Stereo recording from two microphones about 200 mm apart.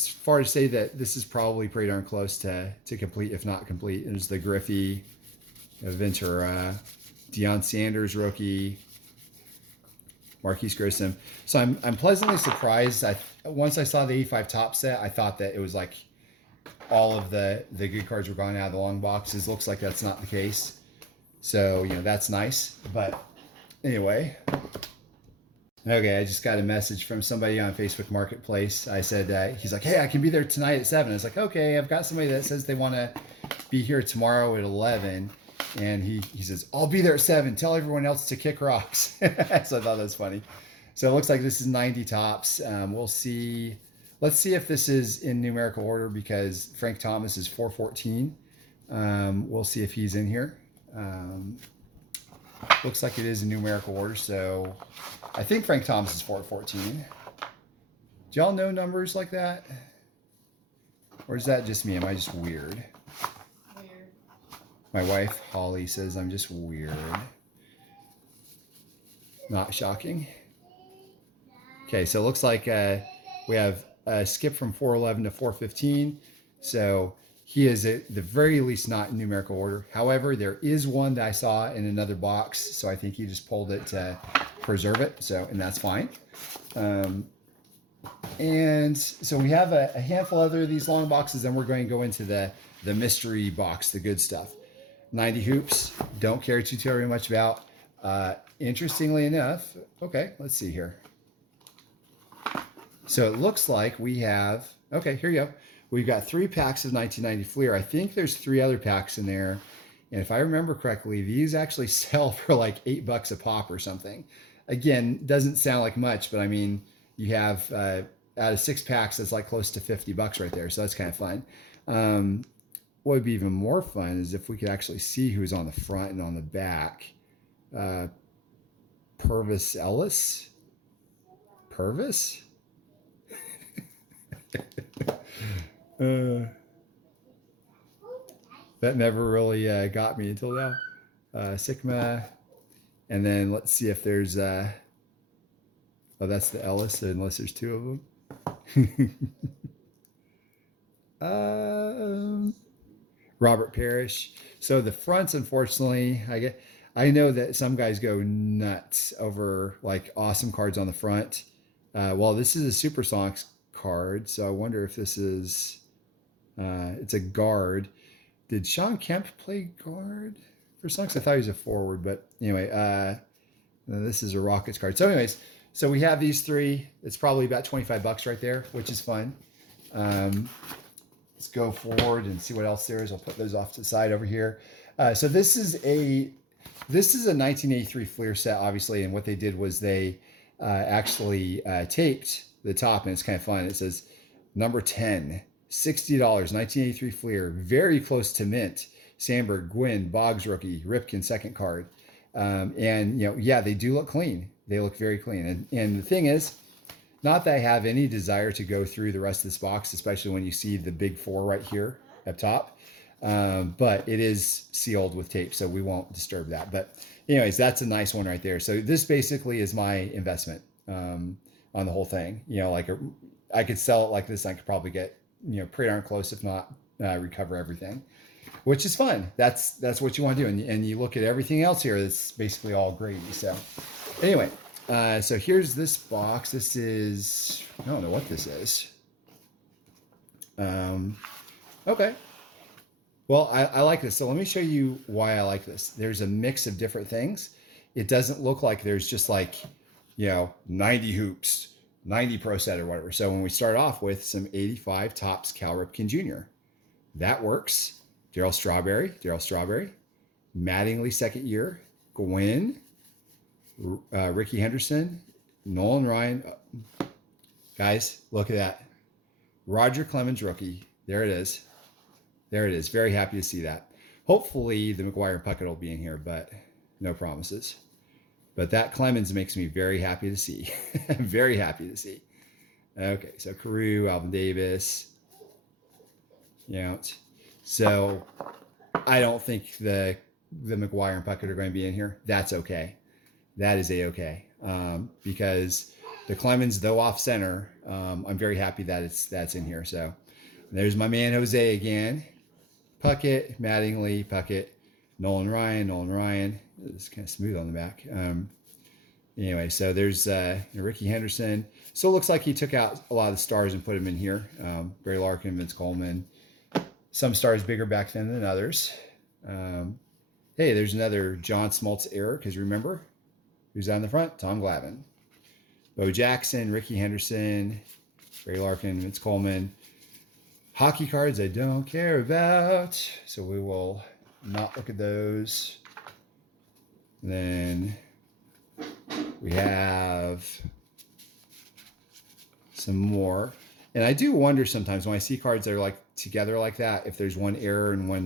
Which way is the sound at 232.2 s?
65° left (ahead or behind).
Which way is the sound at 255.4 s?
50° left (ahead or behind).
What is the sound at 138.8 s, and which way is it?
Speech, 55° left (ahead or behind).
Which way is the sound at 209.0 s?
50° left (ahead or behind).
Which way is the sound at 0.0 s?
55° left (ahead or behind).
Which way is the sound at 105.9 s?
45° left (ahead or behind).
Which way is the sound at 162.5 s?
55° left (ahead or behind).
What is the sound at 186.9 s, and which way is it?
Speech, 55° left (ahead or behind).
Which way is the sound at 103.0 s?
65° left (ahead or behind).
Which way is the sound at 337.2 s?
50° left (ahead or behind).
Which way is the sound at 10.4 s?
50° left (ahead or behind).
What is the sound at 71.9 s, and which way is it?
Speech, 55° left (ahead or behind).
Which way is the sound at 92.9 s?
60° left (ahead or behind).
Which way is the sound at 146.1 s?
55° left (ahead or behind).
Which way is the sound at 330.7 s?
50° left (ahead or behind).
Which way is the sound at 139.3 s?
60° left (ahead or behind).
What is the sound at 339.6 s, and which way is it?
Speech, 50° left (ahead or behind).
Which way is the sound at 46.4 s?
60° left (ahead or behind).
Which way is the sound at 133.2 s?
55° left (ahead or behind).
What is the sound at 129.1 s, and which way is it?
Speech, 50° left (ahead or behind).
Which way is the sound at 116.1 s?
60° left (ahead or behind).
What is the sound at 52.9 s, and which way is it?
Speech, 65° left (ahead or behind).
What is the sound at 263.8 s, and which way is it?
Speech, 50° left (ahead or behind).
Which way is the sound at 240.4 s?
50° left (ahead or behind).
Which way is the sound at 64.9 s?
60° left (ahead or behind).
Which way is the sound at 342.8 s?
50° left (ahead or behind).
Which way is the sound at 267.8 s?
50° left (ahead or behind).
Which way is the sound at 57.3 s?
Centre (ahead or behind).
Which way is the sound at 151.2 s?
55° left (ahead or behind).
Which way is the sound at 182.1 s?
60° left (ahead or behind).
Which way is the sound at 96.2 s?
60° left (ahead or behind).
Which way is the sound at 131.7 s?
55° left (ahead or behind).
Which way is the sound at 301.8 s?
50° left (ahead or behind).